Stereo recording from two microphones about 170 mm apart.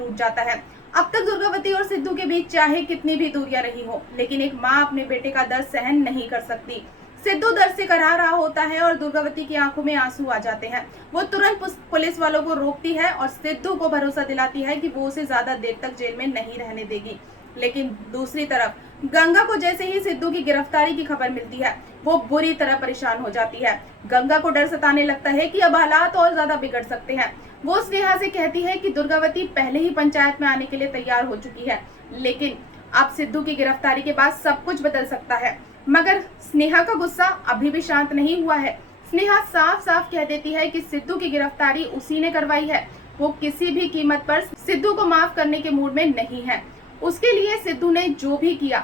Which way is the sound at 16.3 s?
15° left (ahead or behind).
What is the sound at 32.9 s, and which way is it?
A woman's voice, 15° left (ahead or behind).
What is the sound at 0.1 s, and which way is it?
A woman's voice, 15° left (ahead or behind).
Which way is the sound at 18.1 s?
15° left (ahead or behind).